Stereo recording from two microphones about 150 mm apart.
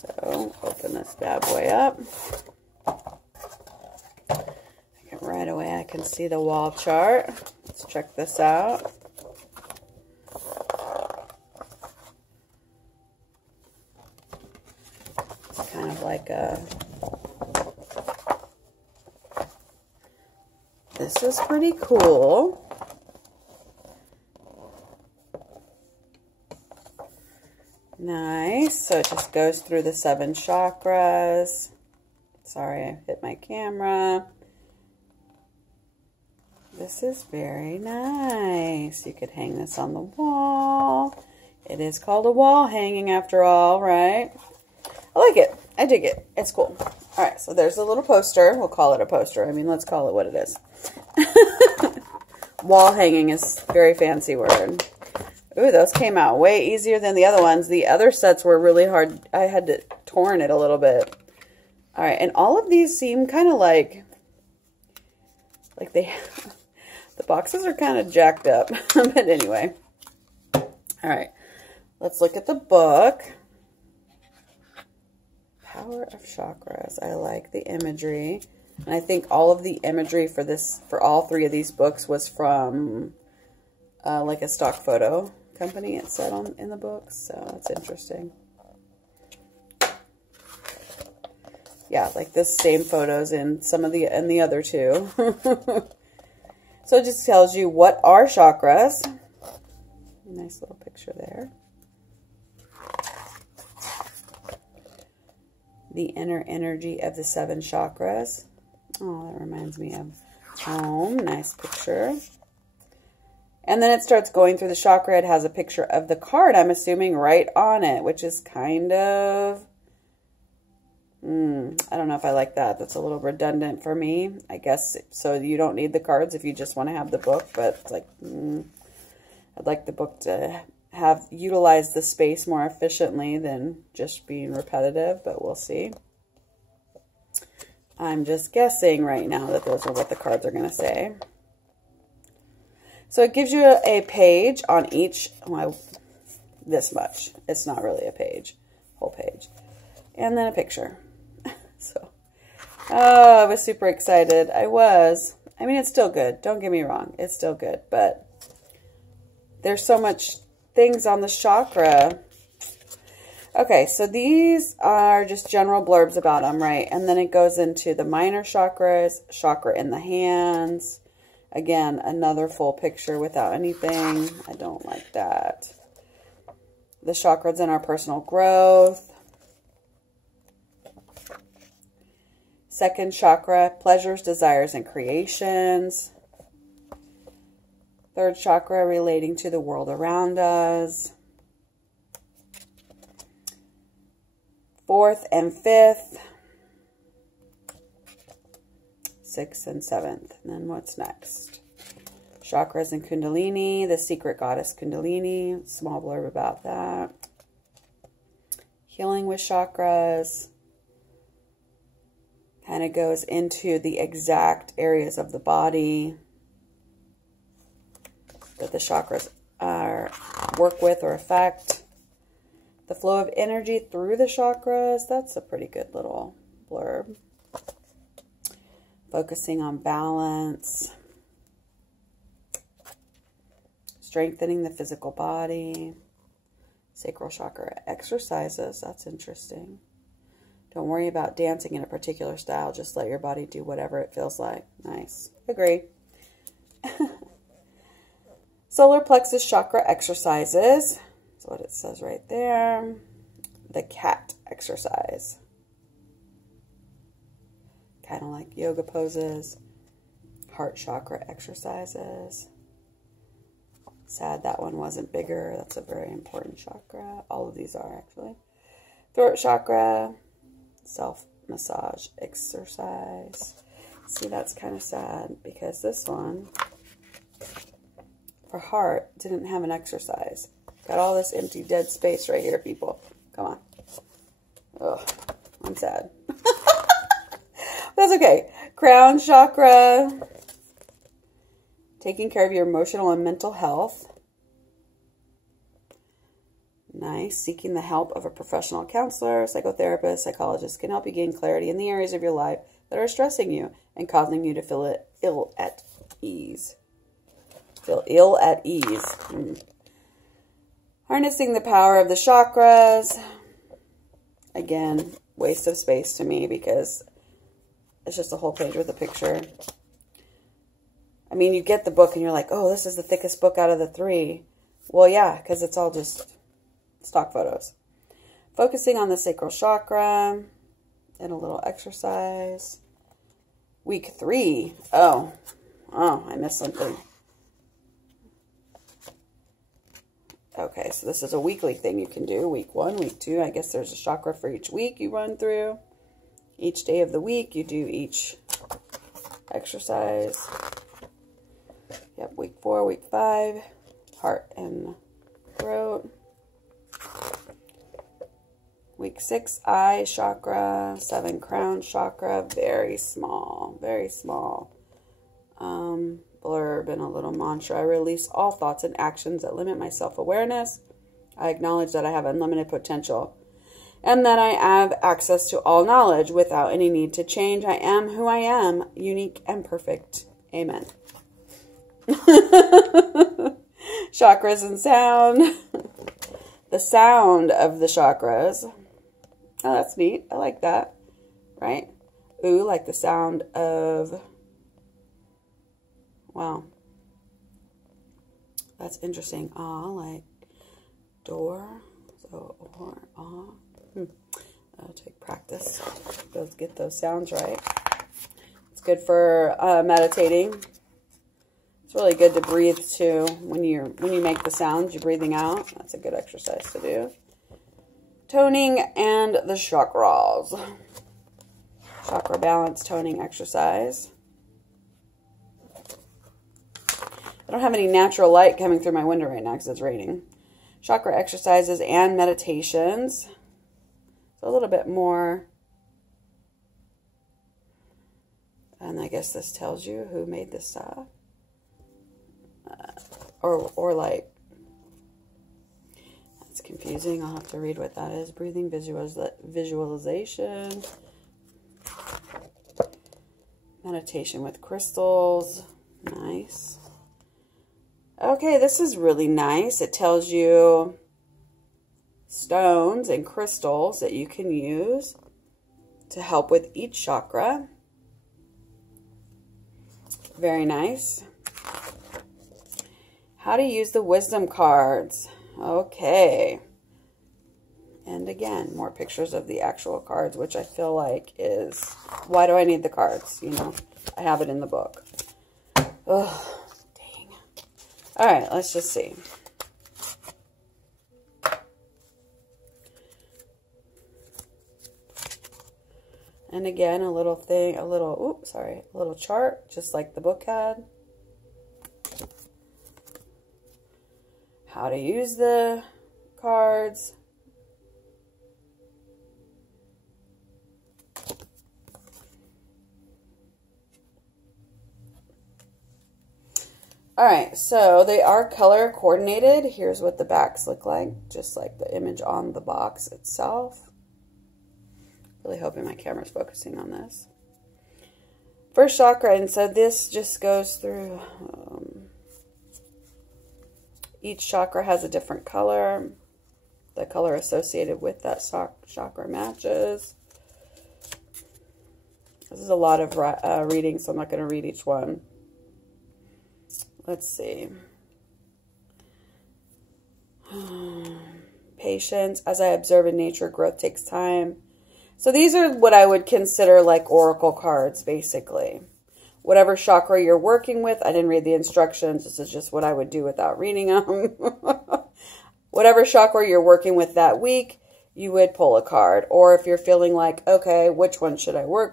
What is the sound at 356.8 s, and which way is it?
Crunch, 15° right (ahead or behind).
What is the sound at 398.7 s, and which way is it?
Speech, 10° right (ahead or behind).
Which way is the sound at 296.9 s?
15° right (ahead or behind).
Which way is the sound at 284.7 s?
20° right (ahead or behind).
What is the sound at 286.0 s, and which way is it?
Laughter, 15° right (ahead or behind).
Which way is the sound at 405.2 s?
10° right (ahead or behind).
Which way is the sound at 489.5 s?
25° right (ahead or behind).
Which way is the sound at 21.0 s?
20° right (ahead or behind).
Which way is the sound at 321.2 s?
15° right (ahead or behind).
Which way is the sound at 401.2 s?
10° right (ahead or behind).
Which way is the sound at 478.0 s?
10° right (ahead or behind).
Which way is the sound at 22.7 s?
5° right (ahead or behind).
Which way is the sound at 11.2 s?
Centre (ahead or behind).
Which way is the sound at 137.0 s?
15° right (ahead or behind).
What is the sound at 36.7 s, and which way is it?
Speech, 15° right (ahead or behind).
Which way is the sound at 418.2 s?
10° right (ahead or behind).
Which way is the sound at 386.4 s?
10° right (ahead or behind).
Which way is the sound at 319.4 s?
5° left (ahead or behind).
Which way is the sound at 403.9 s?
10° right (ahead or behind).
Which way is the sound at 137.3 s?
15° right (ahead or behind).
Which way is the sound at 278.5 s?
15° right (ahead or behind).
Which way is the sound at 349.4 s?
10° right (ahead or behind).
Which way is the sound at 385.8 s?
25° left (ahead or behind).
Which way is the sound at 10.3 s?
Centre (ahead or behind).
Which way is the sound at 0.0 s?
5° right (ahead or behind).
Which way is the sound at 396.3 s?
10° right (ahead or behind).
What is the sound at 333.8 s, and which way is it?
Speech, 15° right (ahead or behind).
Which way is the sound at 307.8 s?
15° right (ahead or behind).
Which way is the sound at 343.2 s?
15° right (ahead or behind).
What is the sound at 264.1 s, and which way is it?
Speech, 15° right (ahead or behind).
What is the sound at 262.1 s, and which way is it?
Music, 15° right (ahead or behind).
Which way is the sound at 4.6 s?
Centre (ahead or behind).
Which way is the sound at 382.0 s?
10° right (ahead or behind).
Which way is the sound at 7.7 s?
5° right (ahead or behind).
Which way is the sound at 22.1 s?
20° right (ahead or behind).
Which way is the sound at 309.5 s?
25° right (ahead or behind).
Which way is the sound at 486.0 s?
15° right (ahead or behind).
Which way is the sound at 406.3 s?
10° right (ahead or behind).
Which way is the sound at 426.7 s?
10° right (ahead or behind).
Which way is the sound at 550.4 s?
10° right (ahead or behind).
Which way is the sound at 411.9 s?
10° right (ahead or behind).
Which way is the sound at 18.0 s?
Centre (ahead or behind).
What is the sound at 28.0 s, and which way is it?
Speech, 15° right (ahead or behind).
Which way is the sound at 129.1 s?
15° right (ahead or behind).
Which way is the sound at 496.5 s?
10° right (ahead or behind).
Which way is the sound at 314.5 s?
15° right (ahead or behind).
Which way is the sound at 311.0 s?
15° right (ahead or behind).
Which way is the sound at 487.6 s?
Centre (ahead or behind).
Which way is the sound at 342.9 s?
Centre (ahead or behind).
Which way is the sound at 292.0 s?
15° right (ahead or behind).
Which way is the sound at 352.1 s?
10° right (ahead or behind).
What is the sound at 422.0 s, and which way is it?
Speech, 5° right (ahead or behind).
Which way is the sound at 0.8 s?
5° right (ahead or behind).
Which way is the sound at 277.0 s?
15° left (ahead or behind).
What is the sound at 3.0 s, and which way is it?
Patter, 5° left (ahead or behind).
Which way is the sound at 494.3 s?
10° right (ahead or behind).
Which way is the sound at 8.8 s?
15° right (ahead or behind).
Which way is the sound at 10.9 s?
15° left (ahead or behind).